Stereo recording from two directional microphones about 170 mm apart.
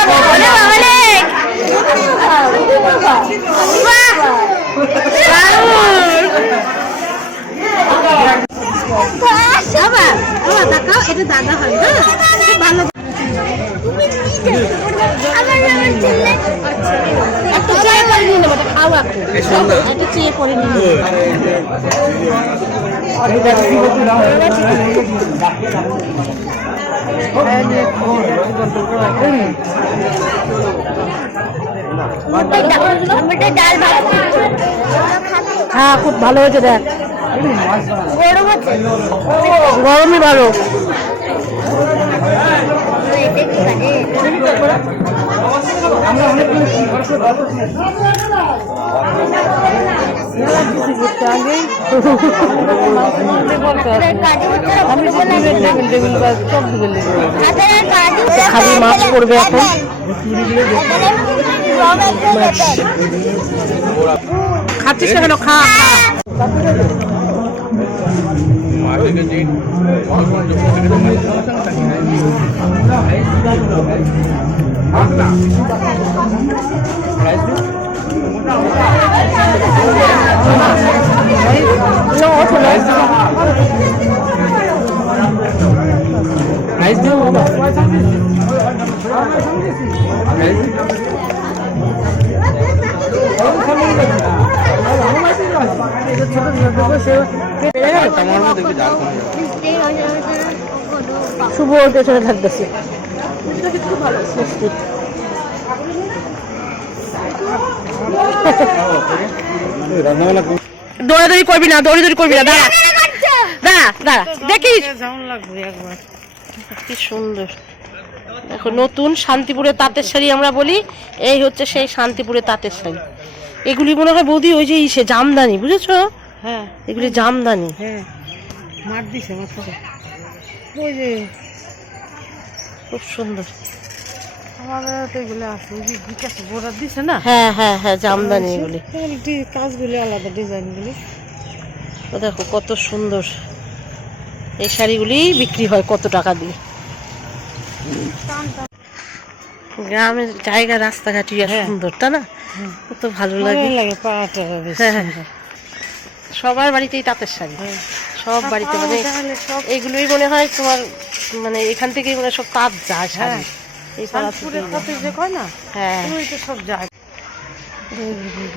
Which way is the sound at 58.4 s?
10° right (ahead or behind).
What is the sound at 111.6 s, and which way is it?
Speech, centre (ahead or behind).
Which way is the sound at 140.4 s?
40° right (ahead or behind).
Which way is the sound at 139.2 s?
60° right (ahead or behind).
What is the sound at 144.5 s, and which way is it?
Speech, 5° left (ahead or behind).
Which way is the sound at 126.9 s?
5° right (ahead or behind).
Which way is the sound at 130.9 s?
55° right (ahead or behind).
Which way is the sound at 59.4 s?
15° right (ahead or behind).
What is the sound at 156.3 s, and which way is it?
Speech, 5° left (ahead or behind).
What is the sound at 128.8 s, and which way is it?
Speech, 70° right (ahead or behind).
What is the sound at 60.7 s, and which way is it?
A man's voice, 10° right (ahead or behind).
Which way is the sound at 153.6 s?
35° right (ahead or behind).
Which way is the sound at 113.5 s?
5° right (ahead or behind).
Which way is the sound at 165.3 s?
5° left (ahead or behind).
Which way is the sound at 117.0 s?
Centre (ahead or behind).